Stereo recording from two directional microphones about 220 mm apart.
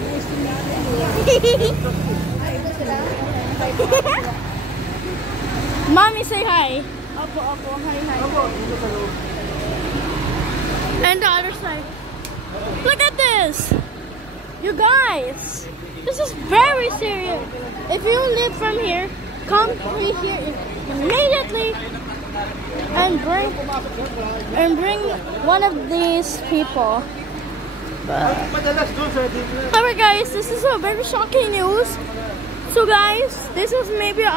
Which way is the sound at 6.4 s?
25° left (ahead or behind).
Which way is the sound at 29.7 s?
5° right (ahead or behind).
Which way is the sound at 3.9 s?
10° left (ahead or behind).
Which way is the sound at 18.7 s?
5° right (ahead or behind).